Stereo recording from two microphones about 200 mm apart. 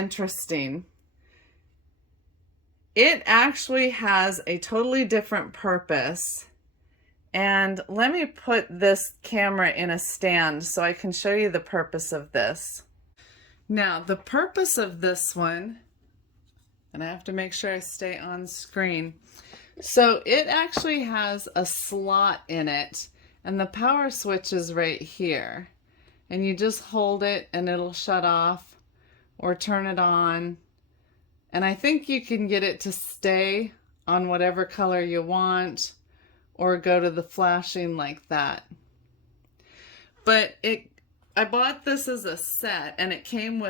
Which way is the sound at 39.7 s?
55° left (ahead or behind).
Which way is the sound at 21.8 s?
50° left (ahead or behind).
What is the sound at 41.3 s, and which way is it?
Speech, 45° left (ahead or behind).